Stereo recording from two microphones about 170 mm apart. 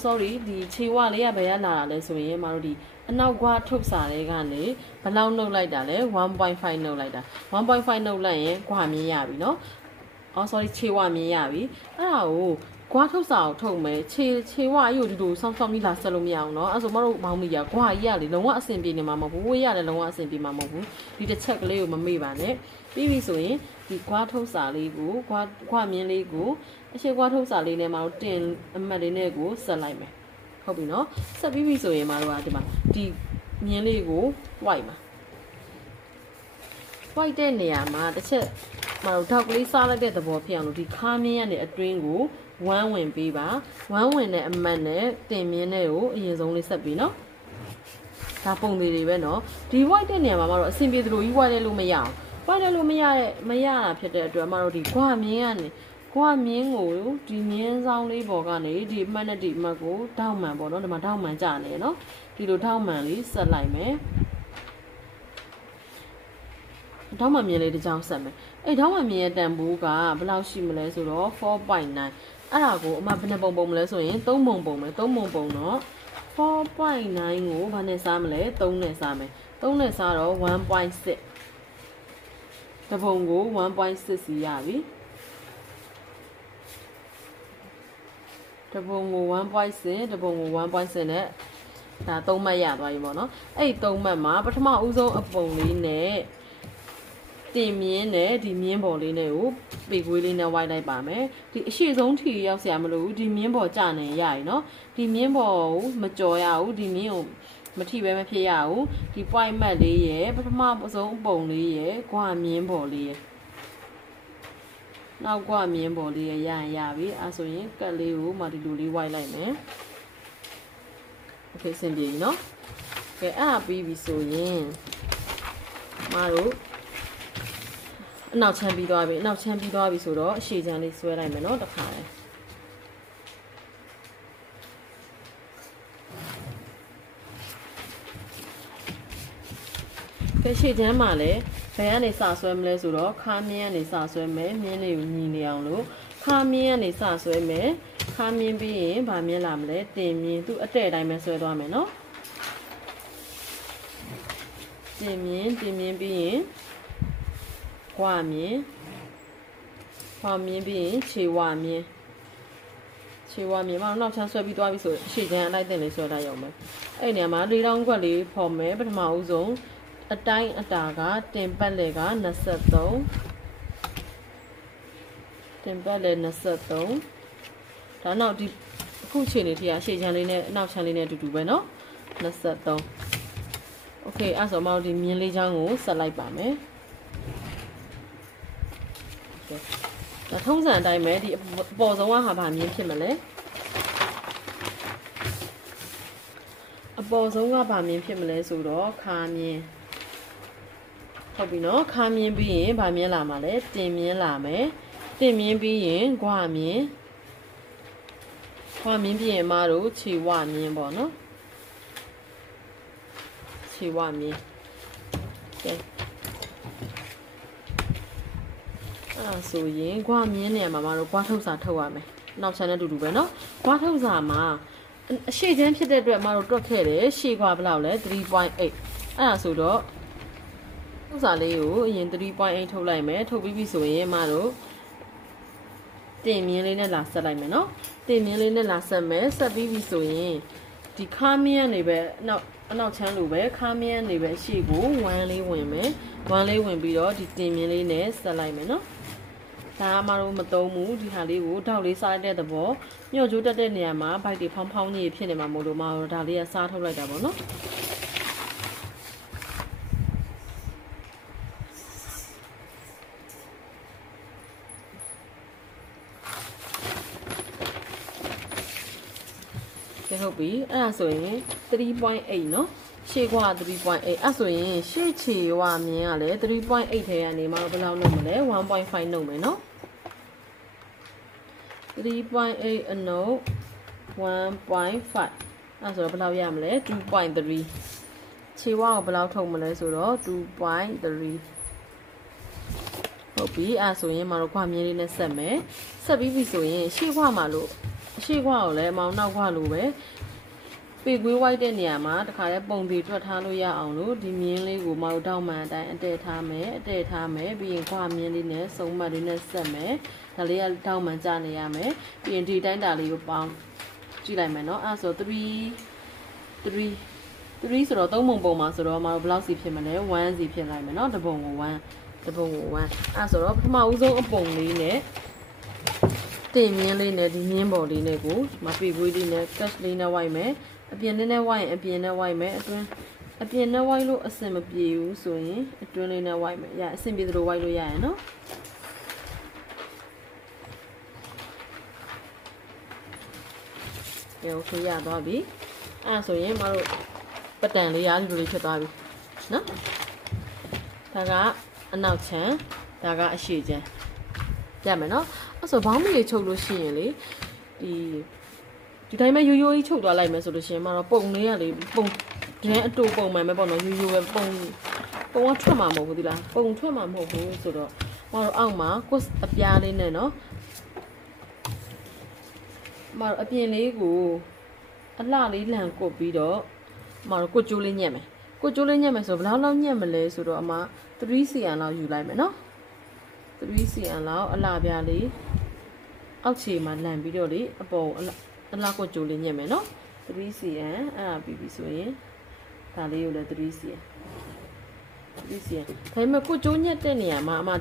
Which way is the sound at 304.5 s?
30° right (ahead or behind).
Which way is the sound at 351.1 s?
35° right (ahead or behind).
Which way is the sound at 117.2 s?
35° right (ahead or behind).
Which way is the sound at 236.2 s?
40° right (ahead or behind).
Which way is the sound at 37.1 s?
30° right (ahead or behind).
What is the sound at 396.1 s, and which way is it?
Speech, 35° right (ahead or behind).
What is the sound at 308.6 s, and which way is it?
A woman's voice, 35° right (ahead or behind).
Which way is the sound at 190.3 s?
35° right (ahead or behind).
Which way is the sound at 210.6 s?
35° right (ahead or behind).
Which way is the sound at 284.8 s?
20° right (ahead or behind).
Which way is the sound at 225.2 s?
50° right (ahead or behind).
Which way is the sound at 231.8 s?
30° right (ahead or behind).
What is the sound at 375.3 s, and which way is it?
Speech, 40° right (ahead or behind).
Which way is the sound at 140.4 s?
35° right (ahead or behind).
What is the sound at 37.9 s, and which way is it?
Speech, 35° right (ahead or behind).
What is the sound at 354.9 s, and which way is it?
Speech, 20° right (ahead or behind).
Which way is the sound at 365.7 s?
35° right (ahead or behind).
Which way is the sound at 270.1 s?
35° right (ahead or behind).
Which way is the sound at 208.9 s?
35° right (ahead or behind).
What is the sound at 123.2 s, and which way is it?
Speech, 30° right (ahead or behind).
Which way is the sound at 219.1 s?
35° right (ahead or behind).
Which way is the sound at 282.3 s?
30° right (ahead or behind).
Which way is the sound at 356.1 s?
20° right (ahead or behind).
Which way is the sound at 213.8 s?
40° right (ahead or behind).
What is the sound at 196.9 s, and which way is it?
Speech, 45° right (ahead or behind).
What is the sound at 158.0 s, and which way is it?
Speech, 40° right (ahead or behind).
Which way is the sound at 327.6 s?
25° right (ahead or behind).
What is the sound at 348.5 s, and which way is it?
Speech, 20° right (ahead or behind).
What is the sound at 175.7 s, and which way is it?
Speech, 35° right (ahead or behind).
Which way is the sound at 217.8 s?
10° right (ahead or behind).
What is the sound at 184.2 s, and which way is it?
Speech, 35° right (ahead or behind).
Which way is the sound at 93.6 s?
30° right (ahead or behind).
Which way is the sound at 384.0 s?
20° right (ahead or behind).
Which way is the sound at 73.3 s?
30° right (ahead or behind).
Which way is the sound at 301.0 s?
35° right (ahead or behind).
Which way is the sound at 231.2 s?
20° right (ahead or behind).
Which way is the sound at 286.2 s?
40° right (ahead or behind).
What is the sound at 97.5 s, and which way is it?
Speech, 35° right (ahead or behind).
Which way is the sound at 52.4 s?
35° right (ahead or behind).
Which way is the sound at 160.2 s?
35° right (ahead or behind).